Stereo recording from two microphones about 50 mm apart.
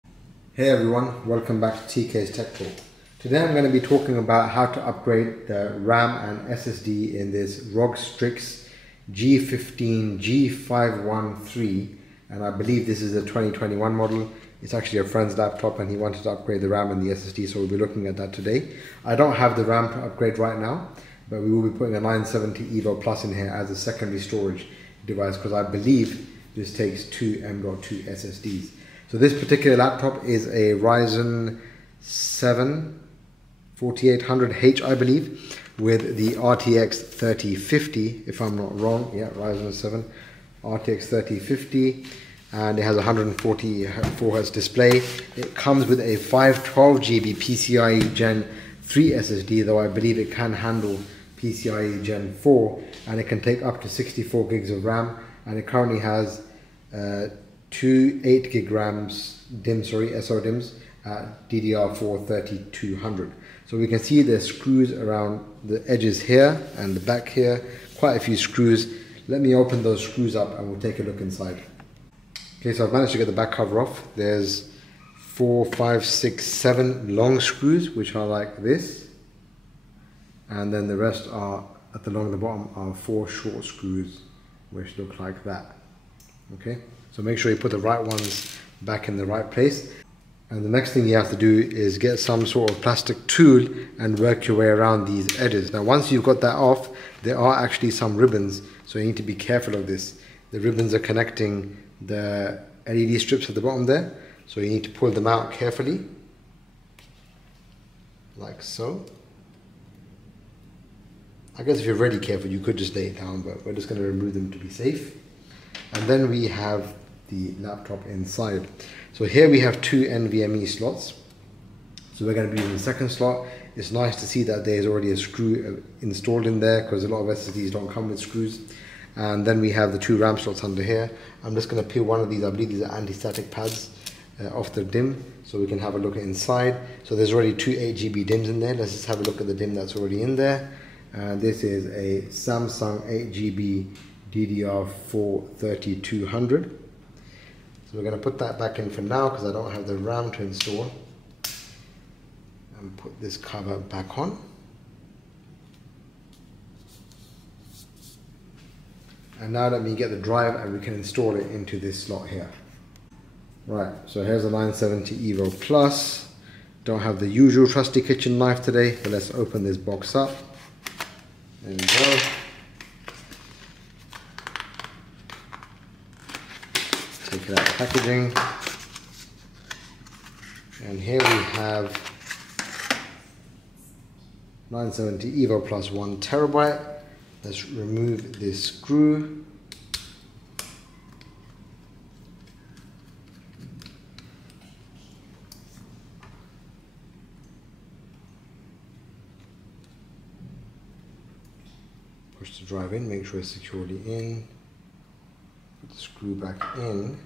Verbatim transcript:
Hey everyone, welcome back to T K's Tech Talk. Today I'm going to be talking about how to upgrade the RAM and S S D in this R O G Strix G fifteen G five one three, and I believe this is a twenty twenty-one model. It's actually a friend's laptop and he wanted to upgrade the RAM and the S S D, so we'll be looking at that today. I don't have the RAM to upgrade right now, but we will be putting a nine seventy Evo Plus in here as a secondary storage device because I believe this takes two M dot two S S Ds. So this particular laptop is a Ryzen seven forty-eight hundred H, I believe, with the R T X thirty fifty, if I'm not wrong. Yeah, Ryzen seven R T X thirty fifty, and it has a one hundred forty-four hertz display. It comes with a five twelve G B PCIe Gen three S S D, though I believe it can handle PCIe Gen four, and it can take up to sixty-four gigs of RAM, and it currently has uh, two eight gig RAMs, DIMMs, sorry, S O DIMMs, at D D R four thirty-two hundred. So we can see there's screws around the edges here and the back here, quite a few screws. Let me open those screws up and we'll take a look inside. Okay, so I've managed to get the back cover off. There's four, five, six, seven long screws, which are like this. And then the rest are, at the along the bottom, are four short screws, which look like that. Okay, so make sure you put the right ones back in the right place. And the next thing you have to do is get some sort of plastic tool and work your way around these edges. Now once you've got that off, there are actually some ribbons, so you need to be careful of this. The ribbons are connecting the L E D strips at the bottom there, so you need to pull them out carefully, like so. I guess if you're really careful you could just lay it down, but we're just going to remove them to be safe. And then we have the laptop inside. So here we have two NVMe slots. So we're going to be using the second slot. It's nice to see that there's already a screw installed in there because a lot of S S Ds don't come with screws. And then we have the two RAM slots under here. I'm just going to peel one of these, I believe these are anti-static pads, uh, off the DIMM so we can have a look at inside. So there's already two eight G B DIMMs in there. Let's just have a look at the DIMM that's already in there. And uh, this is a Samsung eight G B D D R four thirty-two hundred. So we're going to put that back in for now because I don't have the RAM to install. And put this cover back on. And now let me get the drive and we can install it into this slot here. Right, so here's the nine seventy Evo Plus. Don't have the usual trusty kitchen knife today, but let's open this box up. There we go. Take it out of the packaging, and here we have nine seventy Evo Plus one terabyte. Let's remove this screw. Push the drive in, make sure it's securely in. Put the screw back in.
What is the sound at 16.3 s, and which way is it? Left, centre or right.
Speech, centre.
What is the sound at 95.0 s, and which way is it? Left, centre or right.
Speech, centre.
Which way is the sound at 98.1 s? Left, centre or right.
Centre.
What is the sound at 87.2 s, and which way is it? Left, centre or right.
Speech, centre.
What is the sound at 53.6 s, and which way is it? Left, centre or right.
Speech, right.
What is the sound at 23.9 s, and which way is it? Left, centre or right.
Speech, centre.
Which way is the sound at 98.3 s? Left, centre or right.
Centre.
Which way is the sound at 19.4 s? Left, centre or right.
Centre.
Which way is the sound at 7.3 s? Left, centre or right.
Right.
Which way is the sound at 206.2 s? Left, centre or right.
Centre.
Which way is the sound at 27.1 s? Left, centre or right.
Centre.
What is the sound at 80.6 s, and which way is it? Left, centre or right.
Speech, right.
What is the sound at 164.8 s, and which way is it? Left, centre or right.
Speech, right.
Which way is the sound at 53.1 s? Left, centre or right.
Right.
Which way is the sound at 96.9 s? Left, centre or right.
Centre.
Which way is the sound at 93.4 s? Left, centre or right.
Centre.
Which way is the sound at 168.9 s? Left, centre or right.
Centre.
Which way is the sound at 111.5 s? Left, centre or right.
Centre.